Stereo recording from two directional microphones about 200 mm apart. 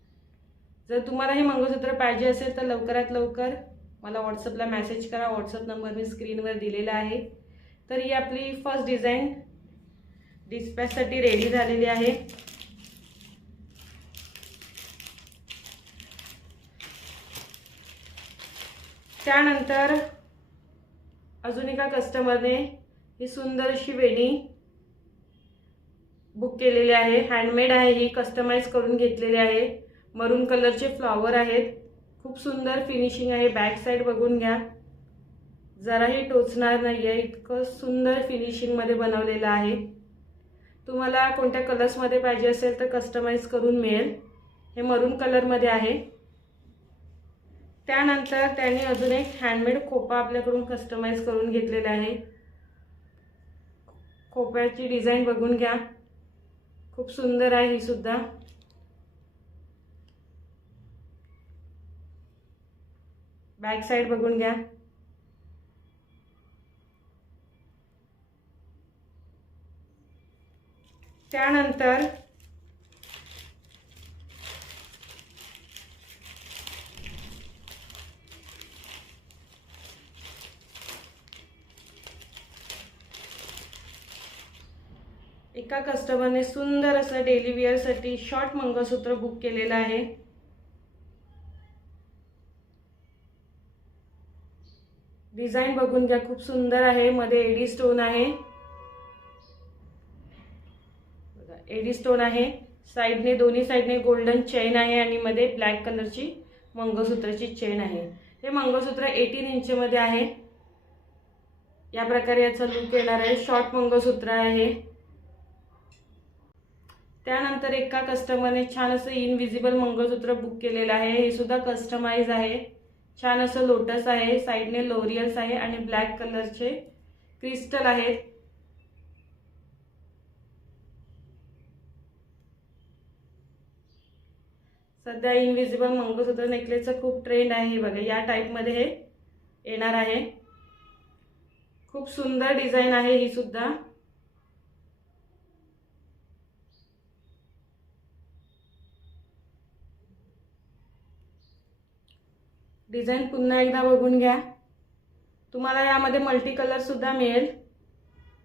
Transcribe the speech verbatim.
जर तुम्हाला हे मंगळसूत्र पाहिजे असेल तर लवकरात लवकर मला व्हॉट्सअपला मेसेज करा. व्हॉट्सअप नंबर मी स्क्रीनवर दिलेला आहे. तर ही आपली फर्स्ट डिझाईन डिस्पॅचसाठी रेडी झालेली आहे. त्यानंतर अजून एका कस्टमरने ही सुंदर अशी वेणी बुक केलेली आहे. हँडमेड आहे, ही कस्टमाइज करून घेतलेली आहे. मरून कलरचे फ्लॉवर आहेत. खूप सुंदर फिनिशिंग आहे. बॅक साइड बघून घ्या, जराही टोचणार नाही आहे. इतकं सुंदर फिनिशिंगमध्ये बनवलेलं आहे. तुम्हाला कोणत्या कलर्समध्ये पाहिजे असेल तर कस्टमाइज करून मिळेल. हे मरून कलरमध्ये आहे. त्यानंतर त्यांनी अजून एक हँडमेड खोपा आपल्याकडून कस्टमाइज करून घेतलेला आहे. खोप्याची डिझाईन बघून घ्या, खूप सुंदर आहे ही सुद्धा. बॅक साइड बघून घ्या. त्यानंतर एका कस्टमरने सुंदर असं डेली वेअरसाठी शॉर्ट मंगळसूत्र बुक केलेलं आहे. डिझाईन बघून घ्या, खूप सुंदर आहे. मध्ये एडी स्टोन आहे, एडी स्टोन आहे. साइडने दोन्ही साइडने गोल्डन चेन आहे आणि मध्ये ब्लॅक कलरची मंगळसूत्राची चेन आहे. हे मंगळसूत्र अठरा इंच मध्ये आहे. या प्रकारे याचा लुक येणार आहे. शॉर्ट मंगळसूत्र आहे. त्यानंतर एका कस्टमरने छान असं इनविजिबल मंगळसूत्र बुक केलेलं आहे. हे सुद्धा कस्टमाइज आहे. छान असं लोटस आहे, साइडने लोरियल्स आहे आणि ब्लॅक कलरचे क्रिस्टल आहेत. सध्या इनविजिबल मंगळसूत्र नेकलेसचा खूप ट्रेंड आहे. बघा या टाइप मध्ये हे येणार आहे. खूप सुंदर डिझाईन आहे ही सुद्धा. डिझाईन पुन्हा एकदा बघून घ्या. तुम्हाला यामध्ये मल्टी कलर सुद्धा मिळेल.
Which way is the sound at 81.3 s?
20° right (ahead or behind).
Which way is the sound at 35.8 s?
10° left (ahead or behind).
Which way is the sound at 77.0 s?
30° right (ahead or behind).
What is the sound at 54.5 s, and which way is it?
A woman's voice, 10° left (ahead or behind).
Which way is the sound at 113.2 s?
10° left (ahead or behind).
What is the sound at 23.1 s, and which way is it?
A woman's voice, 10° left (ahead or behind).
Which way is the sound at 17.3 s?
35° right (ahead or behind).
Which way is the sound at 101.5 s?
10° left (ahead or behind).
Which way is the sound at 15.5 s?
30° right (ahead or behind).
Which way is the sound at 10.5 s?
5° left (ahead or behind).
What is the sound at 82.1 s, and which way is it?
Typewriter, 20° right (ahead or behind).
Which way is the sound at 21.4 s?
10° left (ahead or behind).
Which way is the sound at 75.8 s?
35° right (ahead or behind).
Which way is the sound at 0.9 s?
10° left (ahead or behind).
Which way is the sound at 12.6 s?
30° right (ahead or behind).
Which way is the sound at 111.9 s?
10° left (ahead or behind).